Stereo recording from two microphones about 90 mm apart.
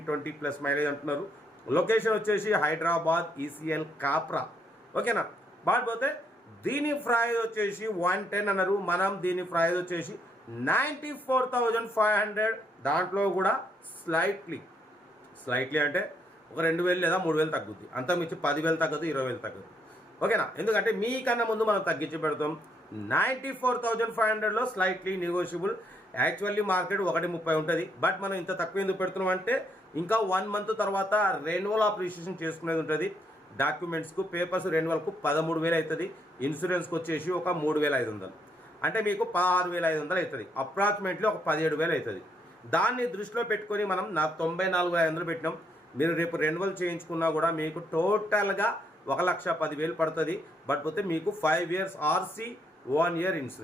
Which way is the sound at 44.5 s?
5° left (ahead or behind).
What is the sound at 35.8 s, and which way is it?
A man's voice, 20° left (ahead or behind).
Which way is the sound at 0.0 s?
15° left (ahead or behind).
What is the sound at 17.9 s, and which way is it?
Speech, 15° left (ahead or behind).